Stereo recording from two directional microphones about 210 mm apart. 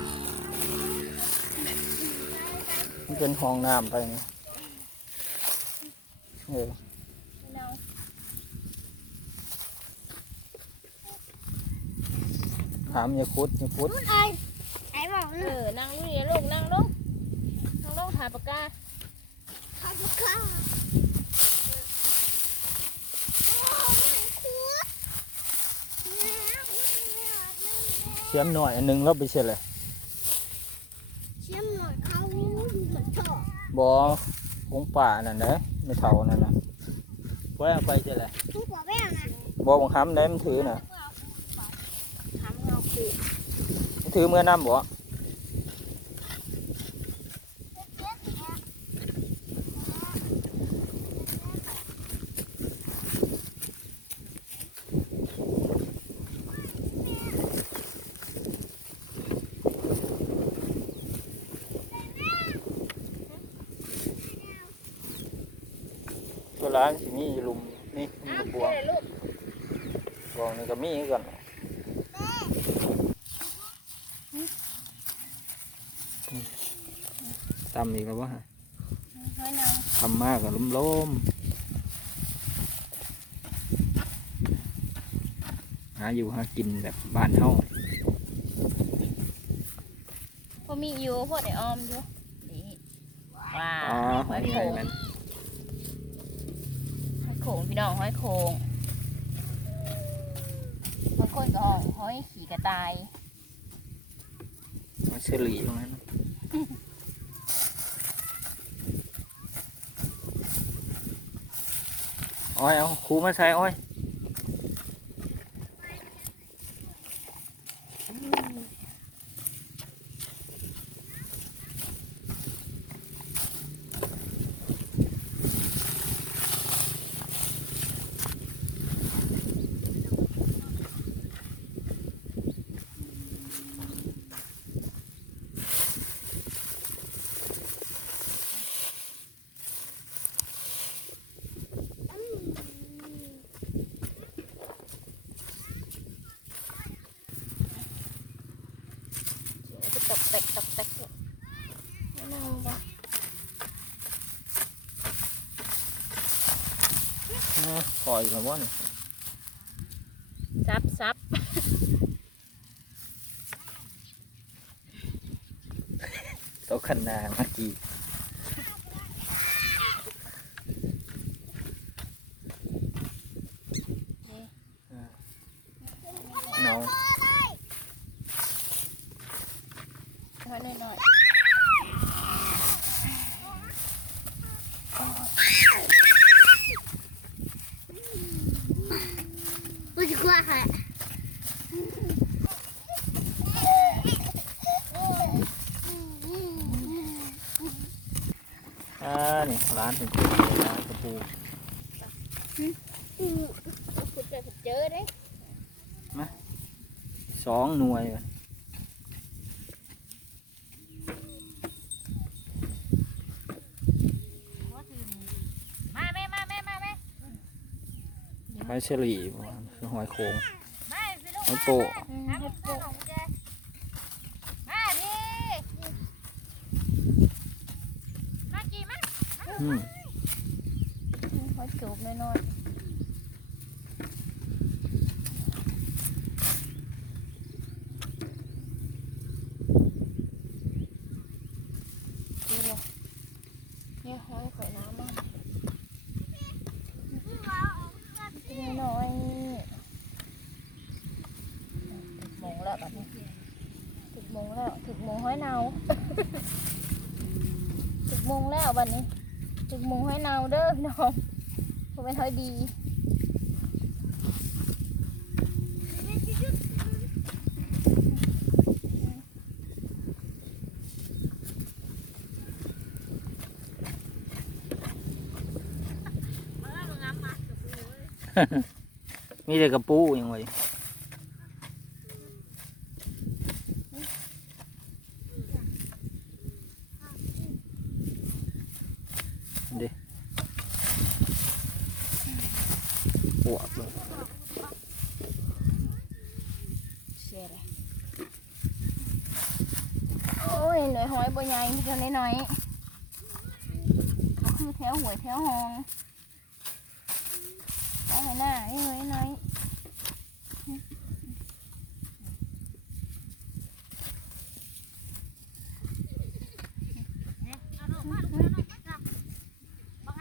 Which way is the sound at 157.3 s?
Centre (ahead or behind).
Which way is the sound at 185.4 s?
50° left (ahead or behind).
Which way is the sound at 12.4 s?
25° left (ahead or behind).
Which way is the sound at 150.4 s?
25° left (ahead or behind).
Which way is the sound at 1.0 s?
50° right (ahead or behind).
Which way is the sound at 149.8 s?
10° left (ahead or behind).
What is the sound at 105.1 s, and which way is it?
Speech, centre (ahead or behind).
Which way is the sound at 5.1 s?
5° right (ahead or behind).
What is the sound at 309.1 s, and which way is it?
Horse, 5° left (ahead or behind).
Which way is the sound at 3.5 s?
15° left (ahead or behind).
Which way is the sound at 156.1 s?
15° left (ahead or behind).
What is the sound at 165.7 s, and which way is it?
Goat, 10° right (ahead or behind).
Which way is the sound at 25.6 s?
15° left (ahead or behind).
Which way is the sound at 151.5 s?
40° left (ahead or behind).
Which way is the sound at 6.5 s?
25° left (ahead or behind).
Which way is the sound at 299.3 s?
5° left (ahead or behind).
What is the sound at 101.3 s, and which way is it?
Speech, 15° right (ahead or behind).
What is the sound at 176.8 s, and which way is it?
Child singing, 20° left (ahead or behind).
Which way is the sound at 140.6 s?
30° left (ahead or behind).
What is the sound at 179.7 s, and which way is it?
Roaring cats, centre (ahead or behind).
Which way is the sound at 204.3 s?
40° left (ahead or behind).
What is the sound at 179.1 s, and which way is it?
Wild animals, 5° left (ahead or behind).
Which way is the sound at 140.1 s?
15° left (ahead or behind).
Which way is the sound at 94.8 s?
25° left (ahead or behind).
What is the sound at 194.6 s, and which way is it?
Clip-clop, 45° left (ahead or behind).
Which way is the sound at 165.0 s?
Centre (ahead or behind).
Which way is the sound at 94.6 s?
Centre (ahead or behind).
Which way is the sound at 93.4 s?
25° left (ahead or behind).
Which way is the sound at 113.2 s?
10° left (ahead or behind).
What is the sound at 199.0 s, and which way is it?
Boat, centre (ahead or behind).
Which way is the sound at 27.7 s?
25° left (ahead or behind).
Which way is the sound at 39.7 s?
20° left (ahead or behind).